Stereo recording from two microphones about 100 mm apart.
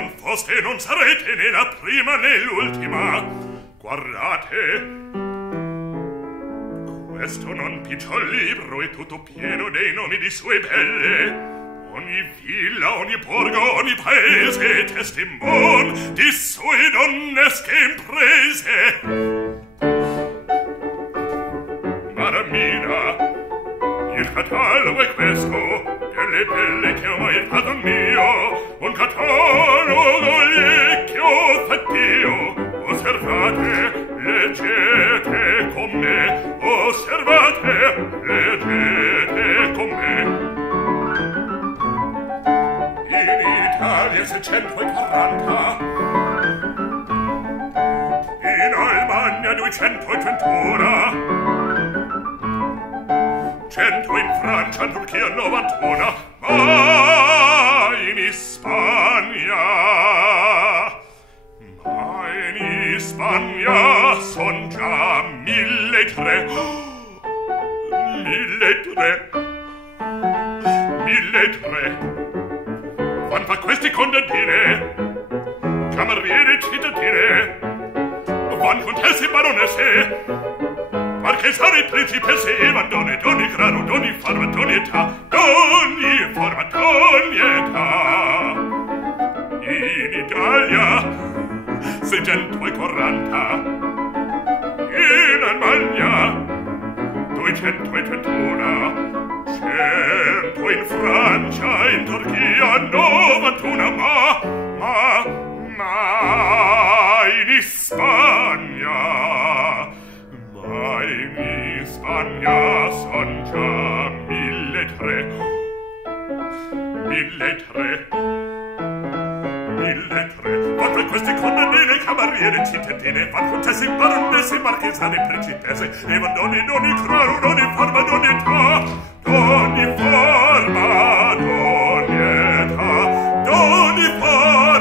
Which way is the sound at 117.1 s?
5° left (ahead or behind).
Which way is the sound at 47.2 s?
10° right (ahead or behind).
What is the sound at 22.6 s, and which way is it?
Music, 10° left (ahead or behind).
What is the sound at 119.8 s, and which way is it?
Music, 30° left (ahead or behind).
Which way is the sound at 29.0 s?
15° left (ahead or behind).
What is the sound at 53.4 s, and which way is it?
Music, centre (ahead or behind).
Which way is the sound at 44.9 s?
50° left (ahead or behind).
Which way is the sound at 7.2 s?
5° left (ahead or behind).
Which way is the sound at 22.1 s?
15° left (ahead or behind).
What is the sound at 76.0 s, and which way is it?
Speech, 10° left (ahead or behind).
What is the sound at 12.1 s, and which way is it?
Music, 10° left (ahead or behind).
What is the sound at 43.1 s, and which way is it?
Music, 50° left (ahead or behind).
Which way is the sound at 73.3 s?
10° left (ahead or behind).